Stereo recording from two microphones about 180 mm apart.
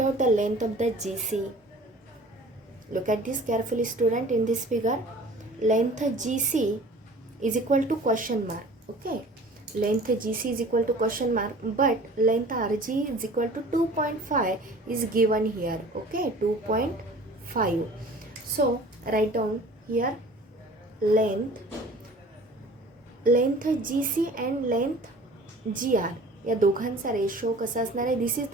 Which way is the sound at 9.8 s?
50° right (ahead or behind).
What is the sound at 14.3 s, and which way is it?
A woman's voice, 50° right (ahead or behind).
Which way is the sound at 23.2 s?
50° right (ahead or behind).